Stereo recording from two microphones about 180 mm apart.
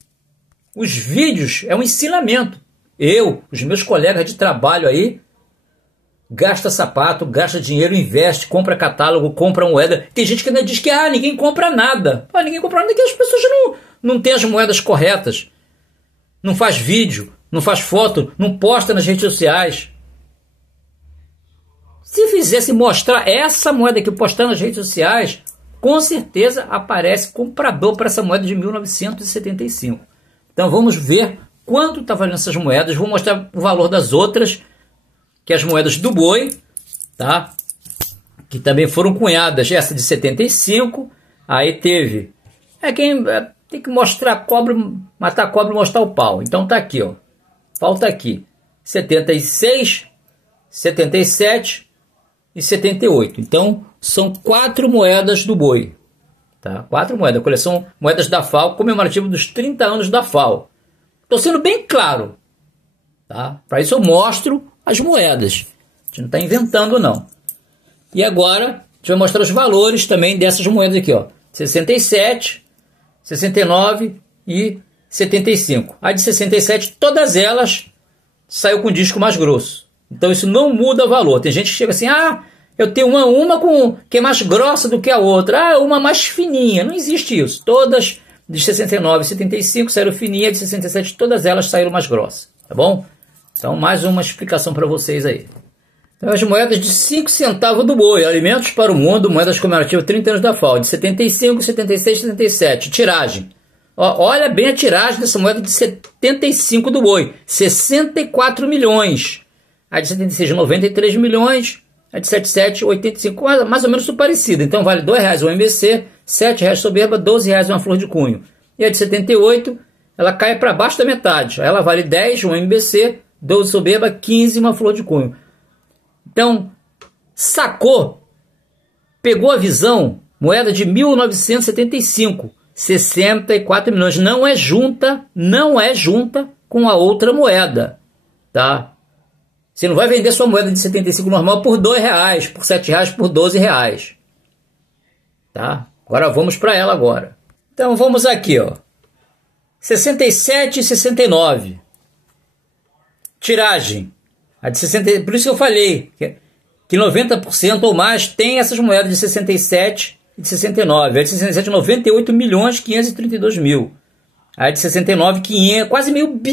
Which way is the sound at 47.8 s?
5° right (ahead or behind).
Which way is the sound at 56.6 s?
5° right (ahead or behind).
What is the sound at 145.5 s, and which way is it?
Speech, 10° right (ahead or behind).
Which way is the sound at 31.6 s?
10° right (ahead or behind).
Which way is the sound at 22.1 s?
Centre (ahead or behind).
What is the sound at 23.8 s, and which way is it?
Speech, 10° right (ahead or behind).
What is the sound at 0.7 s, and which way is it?
Speech, 10° right (ahead or behind).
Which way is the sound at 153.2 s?
5° right (ahead or behind).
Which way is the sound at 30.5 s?
15° right (ahead or behind).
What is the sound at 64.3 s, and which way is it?
Speech, 35° right (ahead or behind).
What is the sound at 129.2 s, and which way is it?
Speech, centre (ahead or behind).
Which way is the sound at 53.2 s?
40° right (ahead or behind).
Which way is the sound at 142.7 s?
10° right (ahead or behind).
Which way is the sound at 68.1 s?
35° right (ahead or behind).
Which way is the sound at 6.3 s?
15° right (ahead or behind).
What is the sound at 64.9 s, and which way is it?
A woman's voice, 50° right (ahead or behind).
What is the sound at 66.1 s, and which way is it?
Speech, 5° right (ahead or behind).